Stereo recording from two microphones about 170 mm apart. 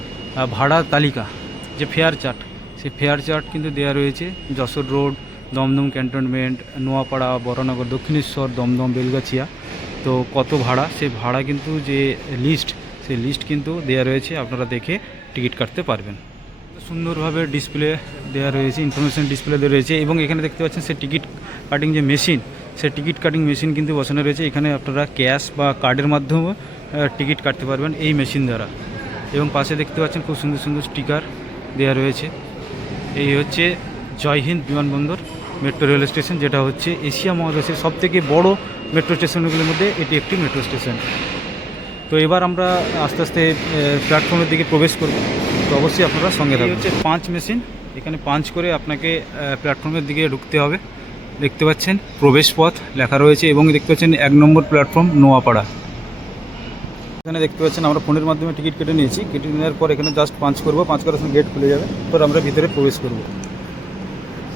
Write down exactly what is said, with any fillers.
ভাড়া তালিকা যে ফেয়ার চার্ট, সেই ফেয়ার চার্ট কিন্তু দেওয়া রয়েছে। যশোর রোড, দমদম ক্যান্টনমেন্ট, নোয়াপাড়া, বরানগর, দক্ষিণেশ্বর, দমদম, বেলগাছিয়া, তো কত ভাড়া, সেই ভাড়া কিন্তু যে লিস্ট, সেই লিস্ট কিন্তু দেওয়া রয়েছে, আপনারা দেখে টিকিট কাটতে পারবেন। সুন্দরভাবে ডিসপ্লে দেওয়া রয়েছে, ইনফরমেশান ডিসপ্লে দেওয়া রয়েছে এবং এখানে দেখতে পাচ্ছেন সেই টিকিট কাটিং যে মেশিন, সেই টিকিট কাটিং মেশিন কিন্তু বসানো রয়েছে। এখানে আপনারা ক্যাশ বা কার্ডের মাধ্যমে টিকিট কাটতে পারবেন এই মেশিন দ্বারা। এবং পাশে দেখতে পাচ্ছেন খুব সুন্দর সুন্দর স্টিকার দেওয়া রয়েছে। এই হচ্ছে জয় হিন্দ বিমানবন্দর মেট্রো রেল স্টেশন, যেটা হচ্ছে এশিয়া মহাদেশের সবথেকে বড় মেট্রো স্টেশনগুলির মধ্যে এটি একটি মেট্রো স্টেশন। তো এবার আমরা আস্তে আস্তে প্ল্যাটফর্মের দিকে প্রবেশ করব, তো অবশ্যই আপনারা সঙ্গে থাকবেন। হচ্ছে পাঁচ মেশিন, এখানে পাঁচ করে আপনাকে প্ল্যাটফর্মের দিকে ঢুকতে হবে। দেখতে পাচ্ছেন প্রবেশ পথ লেখা রয়েছে এবং দেখতে পাচ্ছেন এক নম্বর প্ল্যাটফর্ম নোয়াপাড়া। এখানে দেখতে পাচ্ছেন আমরা ফোনের মাধ্যমে টিকিট কেটে নিয়েছি, কেটে নেওয়ার পর এখানে জাস্ট পাঁচ করবো, পাঁচ করার সময় গেট খুলে যাবে, তারপর আমরা ভিতরে প্রবেশ করব।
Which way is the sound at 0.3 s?
25° left (ahead or behind).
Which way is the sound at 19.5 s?
25° right (ahead or behind).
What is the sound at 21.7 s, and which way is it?
Speech, 10° left (ahead or behind).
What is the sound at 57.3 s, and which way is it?
Speech, 5° left (ahead or behind).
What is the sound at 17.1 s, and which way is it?
Speech, 5° left (ahead or behind).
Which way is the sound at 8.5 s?
15° left (ahead or behind).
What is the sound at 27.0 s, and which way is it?
Speech, 15° left (ahead or behind).